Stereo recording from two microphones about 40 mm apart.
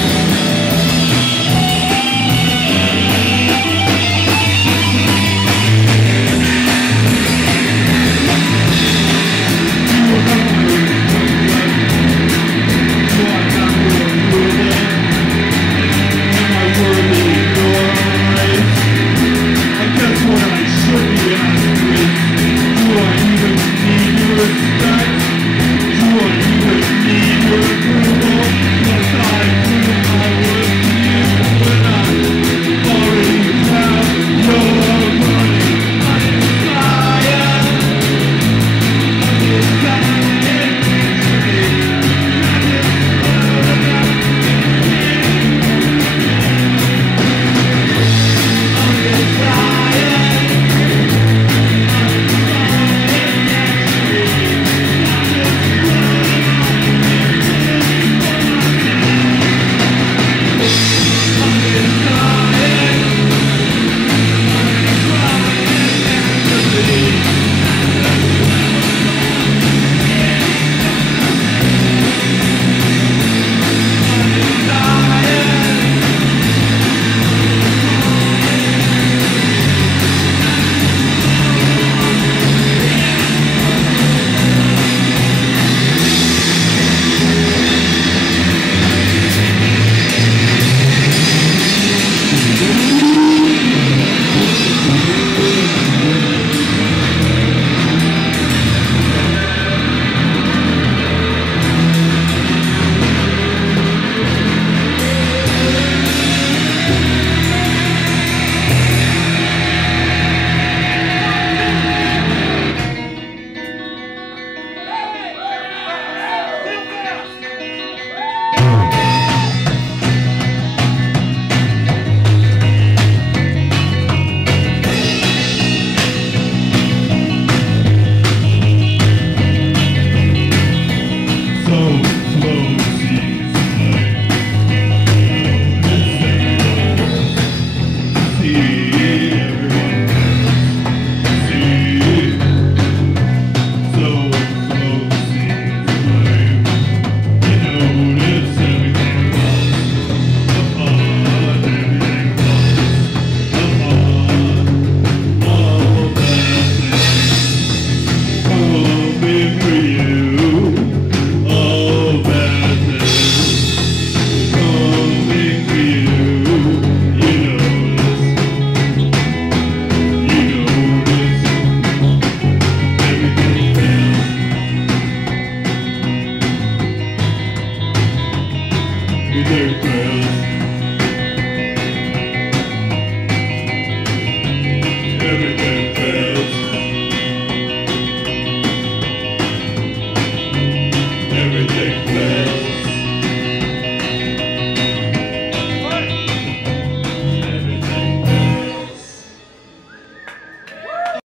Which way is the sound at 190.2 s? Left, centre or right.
Left.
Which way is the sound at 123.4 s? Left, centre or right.
Centre.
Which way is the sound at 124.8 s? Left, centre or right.
Centre.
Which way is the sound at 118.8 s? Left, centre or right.
Centre.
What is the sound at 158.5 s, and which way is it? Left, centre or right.
Music, left.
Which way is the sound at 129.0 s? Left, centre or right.
Centre.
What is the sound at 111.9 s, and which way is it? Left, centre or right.
Music, centre.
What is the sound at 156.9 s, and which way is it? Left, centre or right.
Music, left.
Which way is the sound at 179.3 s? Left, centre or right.
Left.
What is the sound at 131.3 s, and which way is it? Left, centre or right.
Music, left.